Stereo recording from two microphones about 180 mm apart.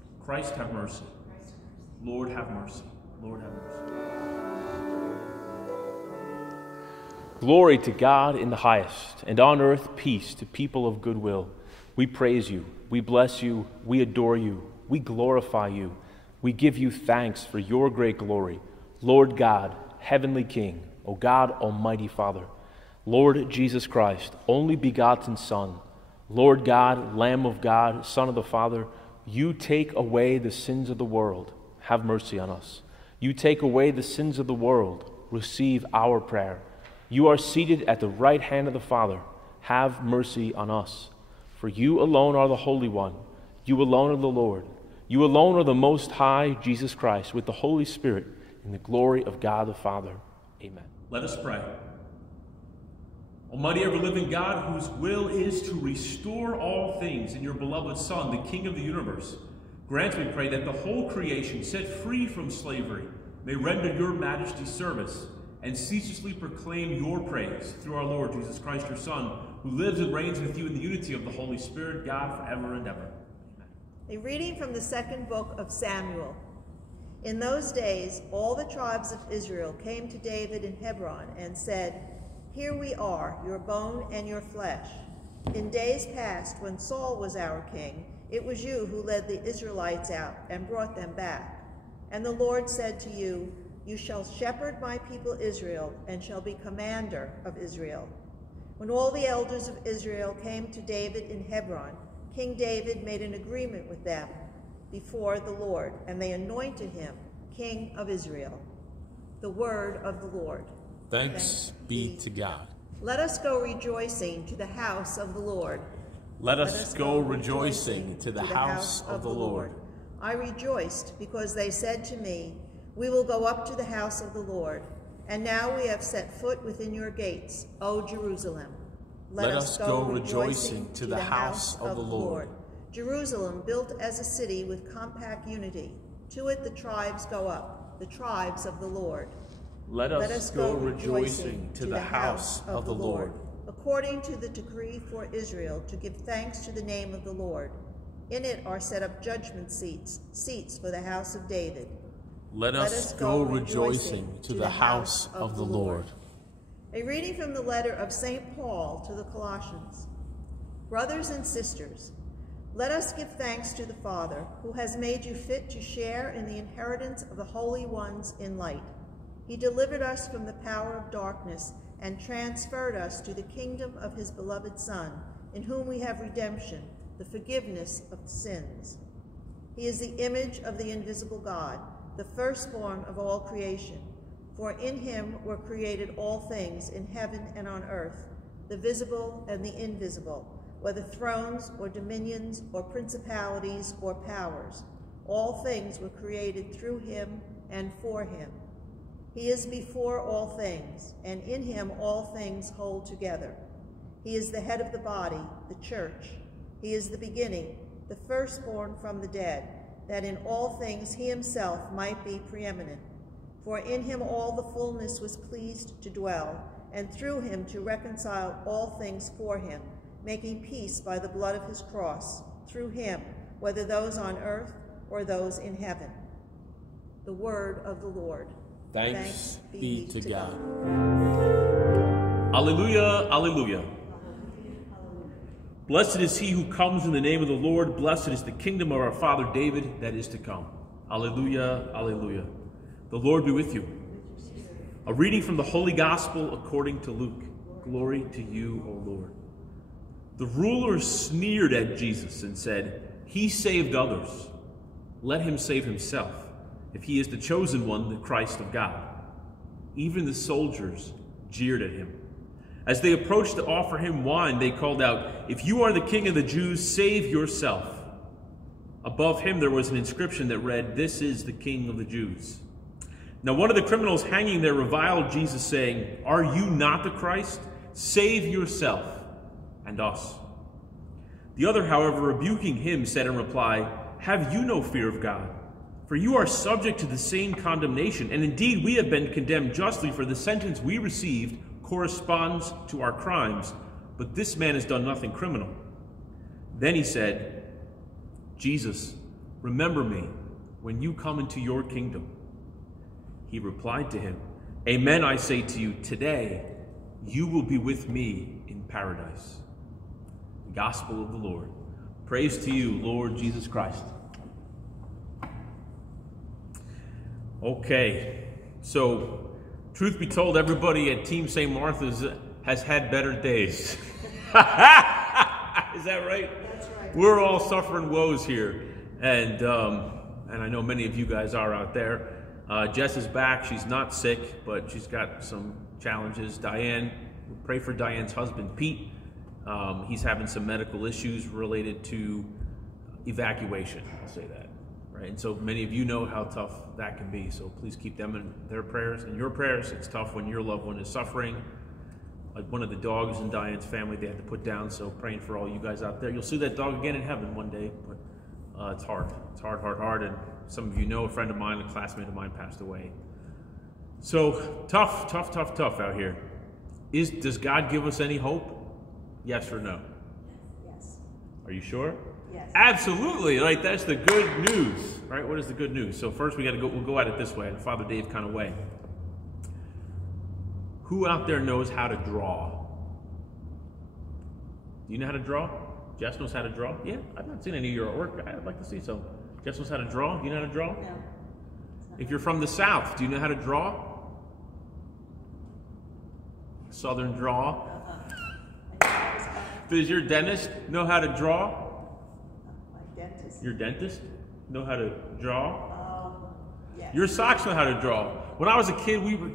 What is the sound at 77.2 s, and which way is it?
A woman's voice, 5° left (ahead or behind).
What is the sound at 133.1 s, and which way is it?
A woman's voice, 5° left (ahead or behind).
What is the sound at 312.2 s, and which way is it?
A man's voice, centre (ahead or behind).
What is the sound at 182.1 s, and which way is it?
A man's voice, 10° left (ahead or behind).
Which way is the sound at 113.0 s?
5° left (ahead or behind).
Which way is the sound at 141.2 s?
15° right (ahead or behind).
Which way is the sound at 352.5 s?
Centre (ahead or behind).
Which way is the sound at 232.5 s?
5° left (ahead or behind).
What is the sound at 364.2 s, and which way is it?
A man's voice, centre (ahead or behind).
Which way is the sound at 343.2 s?
Centre (ahead or behind).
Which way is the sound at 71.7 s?
5° left (ahead or behind).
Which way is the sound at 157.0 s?
10° left (ahead or behind).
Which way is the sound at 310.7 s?
5° left (ahead or behind).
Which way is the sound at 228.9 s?
35° right (ahead or behind).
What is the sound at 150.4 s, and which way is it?
A woman's voice, 5° left (ahead or behind).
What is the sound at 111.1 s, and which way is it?
A man's voice, 30° right (ahead or behind).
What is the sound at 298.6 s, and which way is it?
A man's voice, centre (ahead or behind).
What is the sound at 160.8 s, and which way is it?
A woman's voice, 10° left (ahead or behind).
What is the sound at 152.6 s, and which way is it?
A man's voice, 15° right (ahead or behind).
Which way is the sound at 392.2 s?
Centre (ahead or behind).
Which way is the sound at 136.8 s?
5° left (ahead or behind).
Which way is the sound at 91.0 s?
5° left (ahead or behind).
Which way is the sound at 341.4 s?
Centre (ahead or behind).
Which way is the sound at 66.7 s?
5° left (ahead or behind).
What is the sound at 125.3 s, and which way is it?
A woman's voice, 5° left (ahead or behind).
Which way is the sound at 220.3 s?
10° left (ahead or behind).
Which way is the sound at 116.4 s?
15° right (ahead or behind).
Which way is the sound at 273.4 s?
Centre (ahead or behind).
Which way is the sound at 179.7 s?
10° left (ahead or behind).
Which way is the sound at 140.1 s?
5° left (ahead or behind).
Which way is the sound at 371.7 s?
5° left (ahead or behind).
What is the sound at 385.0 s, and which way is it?
A man's voice, centre (ahead or behind).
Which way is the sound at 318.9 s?
Centre (ahead or behind).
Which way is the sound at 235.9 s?
Centre (ahead or behind).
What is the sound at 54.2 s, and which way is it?
Speech, centre (ahead or behind).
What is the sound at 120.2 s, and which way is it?
A woman's voice, 5° left (ahead or behind).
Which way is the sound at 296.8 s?
Centre (ahead or behind).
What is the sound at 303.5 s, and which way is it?
A man's voice, centre (ahead or behind).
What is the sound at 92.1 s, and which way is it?
A woman's voice, 10° left (ahead or behind).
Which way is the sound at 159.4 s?
10° left (ahead or behind).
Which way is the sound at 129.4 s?
25° right (ahead or behind).